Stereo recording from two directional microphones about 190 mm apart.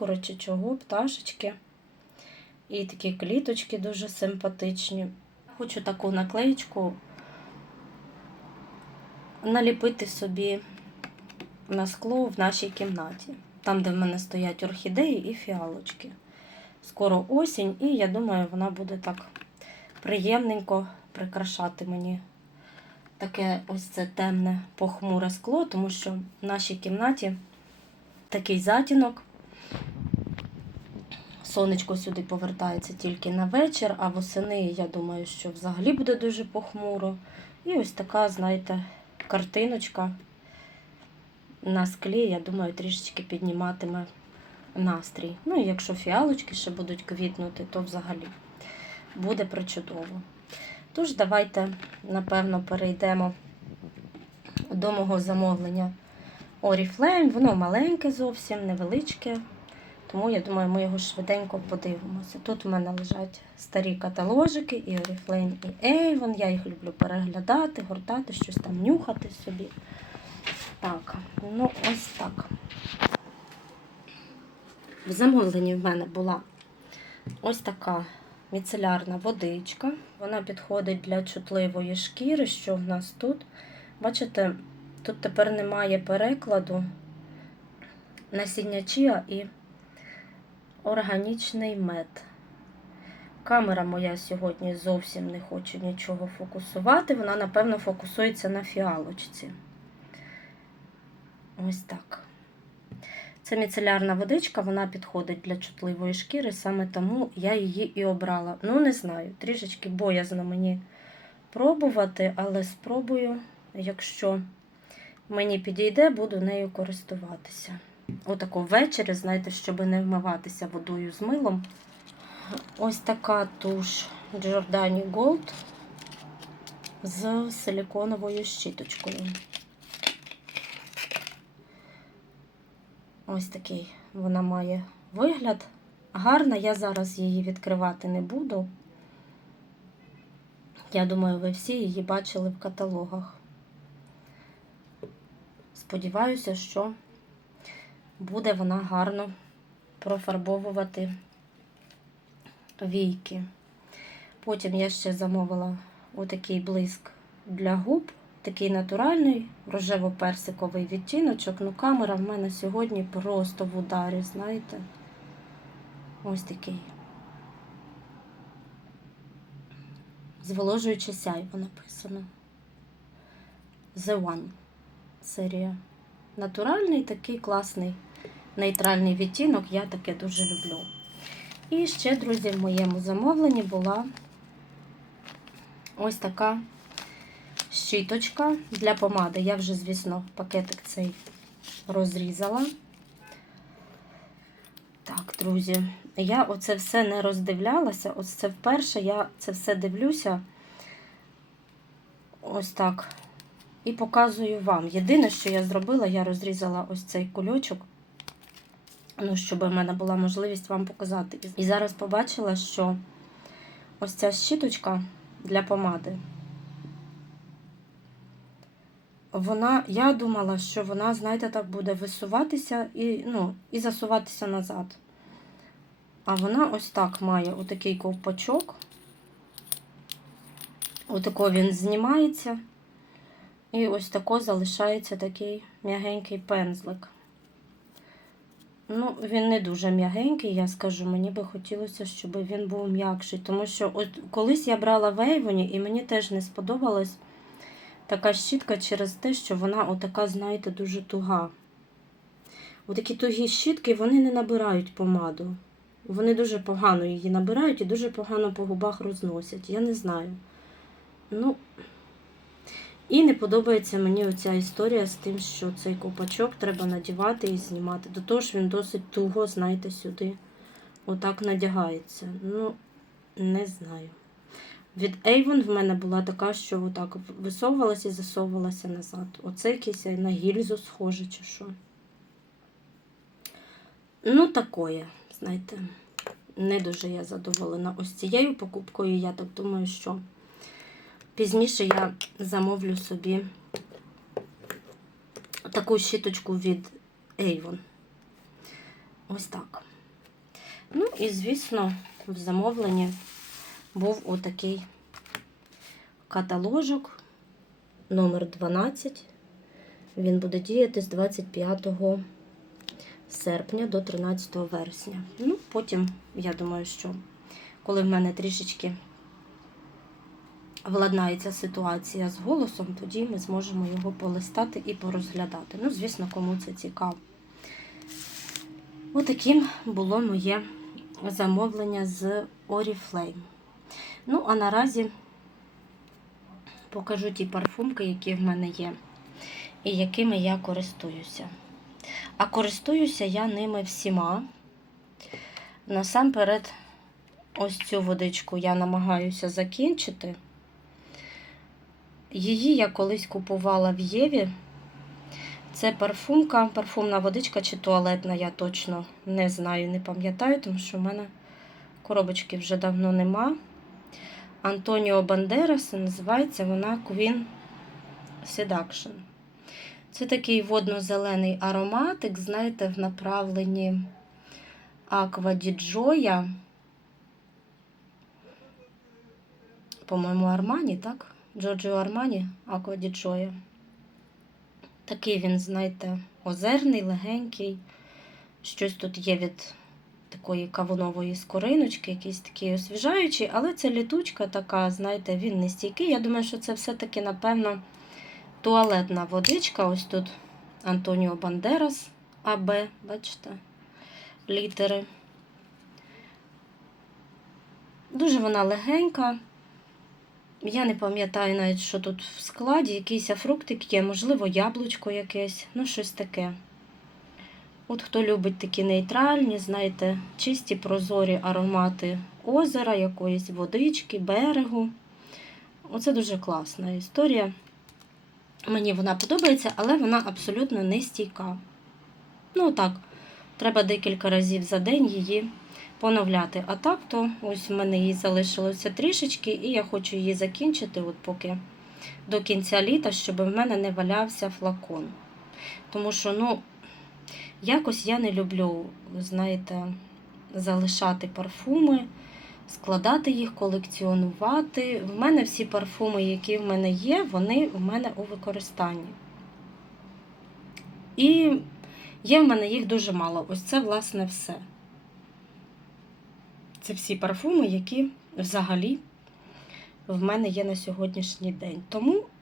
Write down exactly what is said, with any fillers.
коротше чого, пташечки. І такі кліточки дуже симпатичні. Хочу таку наклеєчку наліпити собі на скло в нашій кімнаті. Там, де в мене стоять орхідеї і фіалочки. Скоро осінь, і я думаю, вона буде так приємненько прикрашати мені таке ось це темне похмуре скло, тому що в нашій кімнаті такий затінок. Сонечко сюди повертається тільки на вечір, а восени, я думаю, що взагалі буде дуже похмуро. І ось така, знаєте, картиночка на склі, я думаю, трішечки підніматиме настрій. Ну і якщо фіалочки ще будуть квітнути, то взагалі буде причудово. Тож, давайте, напевно, перейдемо до мого замовлення Oriflame. Воно маленьке зовсім, невеличке, тому, я думаю, ми його швиденько подивимося. Тут у мене лежать старі каталожики, і Oriflame, і Avon. Я їх люблю переглядати, гортати, щось там нюхати собі. Так, ну ось так. В замовленні в мене була ось така міцелярна водичка. Вона підходить для чутливої шкіри. Що в нас тут? Бачите, тут тепер немає перекладу насіння чіа і органічний мед. Камера моя сьогодні зовсім не хоче нічого фокусувати. Вона, напевно, фокусується на фіалочці. Ось так. Це міцелярна водичка, вона підходить для чутливої шкіри, саме тому я її і обрала. Ну, не знаю, трішечки боязно мені пробувати, але спробую, якщо мені підійде, буду нею користуватися. Отако ввечері, знаєте, щоб не вмиватися водою з милом. Ось така туш Giordani Gold з силіконовою щіточкою. Ось такий вона має вигляд. Гарна, я зараз її відкривати не буду. Я думаю, ви всі її бачили в каталогах. Сподіваюся, що буде вона гарно профарбовувати війки. Потім я ще замовила отакий блиск для губ. Такий натуральний, рожево-персиковий відтіночок. Ну, камера в мене сьогодні просто в ударі, знаєте. Ось такий. Зволожуюче сяйво написано. The One серія. Натуральний, такий класний, нейтральний відтінок. Я таке дуже люблю. І ще, друзі, в моєму замовленні була ось така щіточка для помади. Я вже, звісно, пакетик цей розрізала. Так, друзі, я оце все не роздивлялася. Ось це вперше я це все дивлюся ось так і показую вам. Єдине, що я зробила, я розрізала ось цей кульочок, ну, щоб в мене була можливість вам показати. І зараз побачила, що ось ця щіточка для помади, вона, я думала, що вона, знаєте, так буде висуватися і, ну, і засуватися назад. А вона ось так має отакий ковпачок. Отако він знімається. І ось тако залишається такий м'ягенький пензлик. Ну, він не дуже м'ягенький, я скажу, мені би хотілося, щоб він був м'якший. Тому що от колись я брала в Avon, і мені теж не сподобалась така щітка через те, що вона отака, знаєте, дуже туга. Отакі тугі щітки, вони не набирають помаду. Вони дуже погано її набирають і дуже погано по губах розносять. Я не знаю. Ну, і не подобається мені оця історія з тим, що цей ковпачок треба надівати і знімати. До того ж він досить туго, знаєте, сюди отак надягається. Ну, не знаю. Від Avon в мене була така, що отак висовувалася і засовувалася назад. Оце якийсь на гільзу схоже чи що. Ну, такое, знаєте, не дуже я задоволена ось цією покупкою. Я так думаю, що пізніше я замовлю собі таку щіточку від Avon. Ось так. Ну і, звісно, в замовленні був отакий каталожок номер дванадцять. Він буде діяти з двадцять п'ятого серпня до тринадцятого вересня. Ну, потім, я думаю, що коли в мене трішечки владнається ситуація з голосом, тоді ми зможемо його полистати і порозглядати. Ну, звісно, кому це цікаво. Отаким було моє замовлення з Oriflame. Ну, а наразі покажу ті парфумки, які в мене є, і якими я користуюся. А користуюся я ними всіма. Насамперед, ось цю водичку я намагаюся закінчити. Її я колись купувала в Єві. Це парфумка, парфумна водичка чи туалетна, я точно не знаю, не пам'ятаю, тому що в мене коробочки вже давно нема. Антоніо Бандерас, називається вона Queen Seduction. Це такий водно-зелений ароматик, знаєте, в направленні Аква ді Джоя. По-моєму, Армані, так? Джорджіо Армані, Аква ді Джоя. Такий він, знаєте, озерний, легенький. Щось тут є від такої кавунової скориночки, якийсь такий освіжаючий, але це літучка така, знаєте, він не стійкий. Я думаю, що це все-таки, напевно, туалетна водичка. Ось тут Антоніо Бандерас, АБ, бачите, літери. Дуже вона легенька. Я не пам'ятаю навіть, що тут в складі. Якийсь фруктик є, можливо, яблучко якесь, ну щось таке. От хто любить такі нейтральні, знаєте, чисті прозорі аромати озера, якоїсь водички, берегу. Оце дуже класна історія. Мені вона подобається, але вона абсолютно не стійка. Ну так, треба декілька разів за день її поновляти. А так, то ось в мене її залишилося трішечки, і я хочу її закінчити от поки до кінця літа, щоб в мене не валявся флакон. Тому що, ну, якось я не люблю, знаєте, залишати парфуми, складати їх, колекціонувати. В мене всі парфуми, які в мене є, вони в мене у використанні. І є в мене їх дуже мало. Ось це, власне, все. Це всі парфуми, які взагалі в мене є на сьогоднішній день. Тому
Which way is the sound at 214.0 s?
15° right (ahead or behind).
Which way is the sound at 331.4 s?
15° right (ahead or behind).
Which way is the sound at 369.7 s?
45° right (ahead or behind).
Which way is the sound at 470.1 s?
5° right (ahead or behind).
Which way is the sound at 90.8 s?
15° left (ahead or behind).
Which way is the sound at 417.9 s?
5° right (ahead or behind).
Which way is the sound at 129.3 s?
30° left (ahead or behind).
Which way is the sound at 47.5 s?
15° right (ahead or behind).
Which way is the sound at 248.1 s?
15° right (ahead or behind).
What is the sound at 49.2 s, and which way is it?
Speech, 15° right (ahead or behind).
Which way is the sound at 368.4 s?
Centre (ahead or behind).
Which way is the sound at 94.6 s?
20° left (ahead or behind).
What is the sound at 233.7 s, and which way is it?
Speech, 10° right (ahead or behind).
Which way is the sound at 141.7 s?
15° right (ahead or behind).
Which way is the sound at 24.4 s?
10° right (ahead or behind).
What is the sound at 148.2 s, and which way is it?
Speech, 15° right (ahead or behind).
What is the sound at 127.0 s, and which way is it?
Speech, 15° right (ahead or behind).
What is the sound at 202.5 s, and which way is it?
Speech, 15° right (ahead or behind).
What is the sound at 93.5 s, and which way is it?
Speech, 15° left (ahead or behind).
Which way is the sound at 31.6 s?
20° right (ahead or behind).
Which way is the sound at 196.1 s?
15° right (ahead or behind).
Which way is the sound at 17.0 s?
15° right (ahead or behind).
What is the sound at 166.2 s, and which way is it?
Speech, 10° right (ahead or behind).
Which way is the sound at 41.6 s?
15° right (ahead or behind).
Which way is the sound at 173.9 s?
15° right (ahead or behind).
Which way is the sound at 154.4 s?
15° right (ahead or behind).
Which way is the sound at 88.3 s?
20° left (ahead or behind).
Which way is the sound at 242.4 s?
15° right (ahead or behind).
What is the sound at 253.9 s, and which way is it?
Speech, 10° right (ahead or behind).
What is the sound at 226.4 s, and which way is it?
Speech, 15° right (ahead or behind).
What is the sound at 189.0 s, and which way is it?
Speech, 15° right (ahead or behind).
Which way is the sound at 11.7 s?
10° right (ahead or behind).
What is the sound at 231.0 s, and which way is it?
Speech, 10° right (ahead or behind).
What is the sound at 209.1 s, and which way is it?
Speech, 10° right (ahead or behind).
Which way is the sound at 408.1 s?
5° right (ahead or behind).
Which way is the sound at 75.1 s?
45° left (ahead or behind).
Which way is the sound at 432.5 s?
5° right (ahead or behind).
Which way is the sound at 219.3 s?
15° right (ahead or behind).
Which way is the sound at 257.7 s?
10° right (ahead or behind).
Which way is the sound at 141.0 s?
15° right (ahead or behind).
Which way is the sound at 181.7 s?
5° right (ahead or behind).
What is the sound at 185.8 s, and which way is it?
Speech, 10° right (ahead or behind).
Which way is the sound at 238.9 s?
15° right (ahead or behind).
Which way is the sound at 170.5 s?
15° right (ahead or behind).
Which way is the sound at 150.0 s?
5° left (ahead or behind).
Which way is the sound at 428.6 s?
Centre (ahead or behind).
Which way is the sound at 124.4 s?
15° right (ahead or behind).